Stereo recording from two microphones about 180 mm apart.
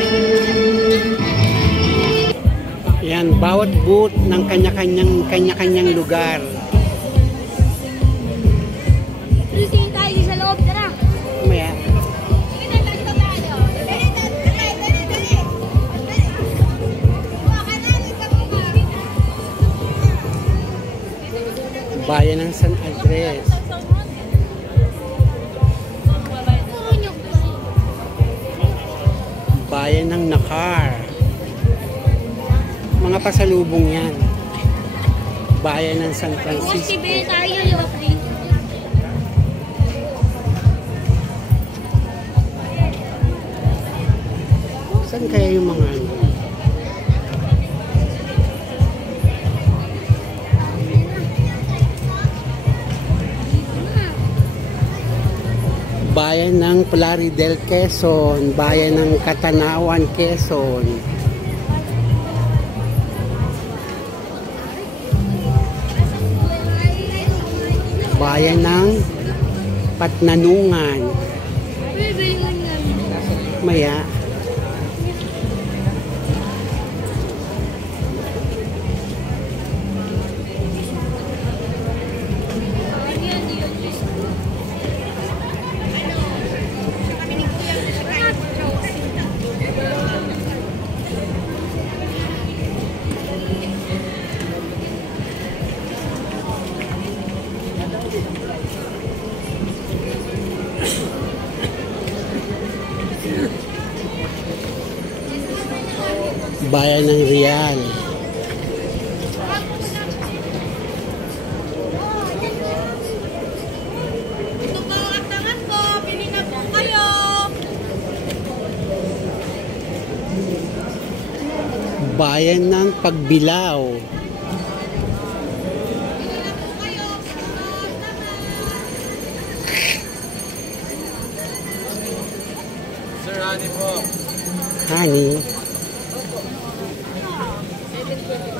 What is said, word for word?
Yan, bawat booth ng kanya-kanyang kanya-kanyang lugar. Sige tayo sa loob, tara. Maya. Bayan ng San Andres. Bayan ng Nakar. Mga pasalubong yan. Bayan ng San Francisco. Saan kaya yung mga ano? Bayan ng Plaridel, Quezon. Bayan ng Katanawan, Quezon. Bayan ng Patnanungan. Maya. Bayan ng Real. Ito po ang aktangan ko. Pili na po kayo. Bayan ng Pagbilao. Sir, honey po. Honey.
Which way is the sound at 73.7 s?
10° left (ahead or behind).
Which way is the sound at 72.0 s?
45° left (ahead or behind).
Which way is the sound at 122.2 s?
45° left (ahead or behind).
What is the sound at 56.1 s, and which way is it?
Speech, 30° left (ahead or behind).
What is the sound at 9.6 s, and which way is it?
Music, 15° left (ahead or behind).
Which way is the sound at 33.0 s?
5° right (ahead or behind).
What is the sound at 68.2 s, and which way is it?
Speech, 15° left (ahead or behind).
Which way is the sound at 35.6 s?
Centre (ahead or behind).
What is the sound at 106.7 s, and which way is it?
Music, 30° left (ahead or behind).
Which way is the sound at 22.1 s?
Centre (ahead or behind).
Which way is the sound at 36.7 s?
35° left (ahead or behind).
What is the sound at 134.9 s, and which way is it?
Jingle bell, 20° left (ahead or behind).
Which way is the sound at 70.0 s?
15° left (ahead or behind).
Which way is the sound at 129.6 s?
50° left (ahead or behind).